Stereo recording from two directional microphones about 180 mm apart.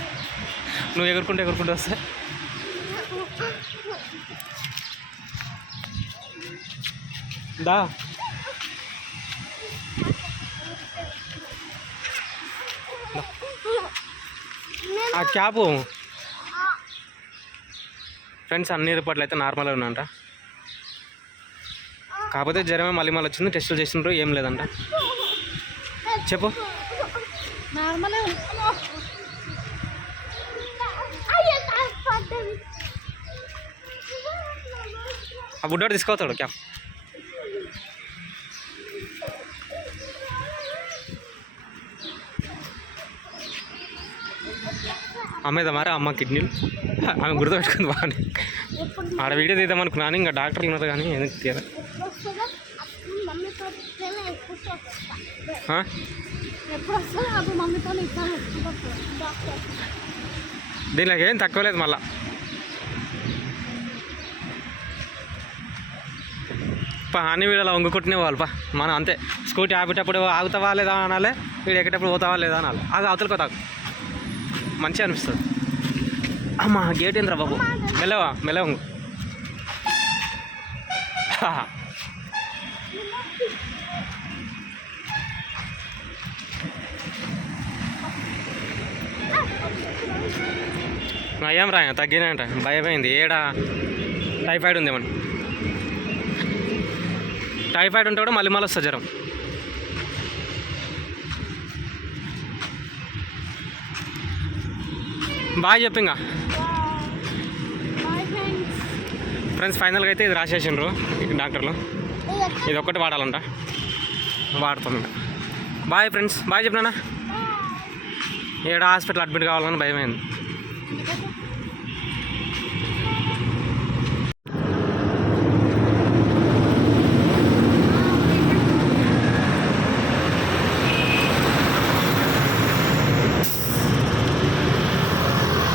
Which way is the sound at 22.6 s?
20° left (ahead or behind).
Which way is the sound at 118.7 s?
15° left (ahead or behind).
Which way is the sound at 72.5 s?
20° right (ahead or behind).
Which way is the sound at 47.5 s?
20° left (ahead or behind).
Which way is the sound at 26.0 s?
15° left (ahead or behind).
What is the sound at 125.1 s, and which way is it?
Vehicle, centre (ahead or behind).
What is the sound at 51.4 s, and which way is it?
Speech, 15° left (ahead or behind).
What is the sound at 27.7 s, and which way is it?
A woman's voice, 25° left (ahead or behind).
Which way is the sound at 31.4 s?
25° left (ahead or behind).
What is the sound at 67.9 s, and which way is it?
Speech, 15° left (ahead or behind).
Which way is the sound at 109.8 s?
10° left (ahead or behind).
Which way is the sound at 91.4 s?
15° left (ahead or behind).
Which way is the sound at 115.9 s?
10° left (ahead or behind).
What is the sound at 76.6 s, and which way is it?
Speech, 15° left (ahead or behind).